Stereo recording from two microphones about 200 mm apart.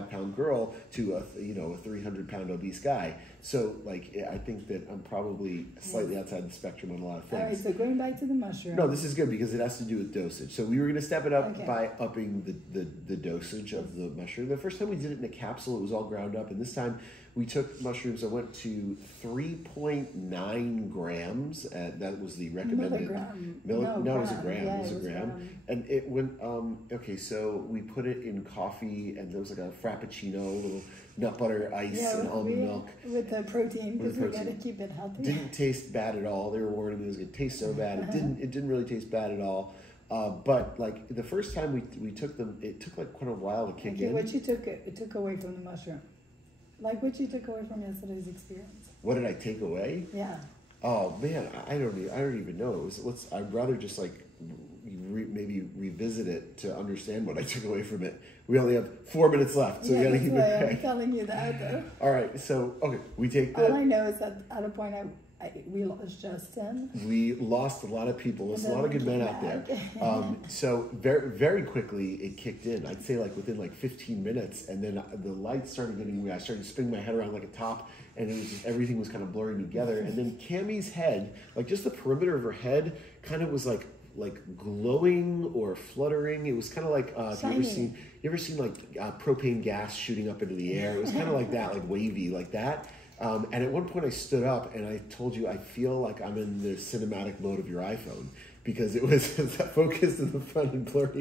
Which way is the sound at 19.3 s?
5° left (ahead or behind).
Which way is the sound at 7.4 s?
15° right (ahead or behind).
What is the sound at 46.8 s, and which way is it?
Speech, 15° right (ahead or behind).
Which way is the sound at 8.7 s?
5° left (ahead or behind).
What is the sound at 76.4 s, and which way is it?
Speech, 5° left (ahead or behind).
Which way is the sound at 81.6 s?
5° left (ahead or behind).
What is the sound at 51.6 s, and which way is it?
Speech, 5° left (ahead or behind).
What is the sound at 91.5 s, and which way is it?
A man's voice, 5° left (ahead or behind).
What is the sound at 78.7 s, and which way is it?
Speech, 5° left (ahead or behind).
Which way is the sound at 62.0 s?
5° left (ahead or behind).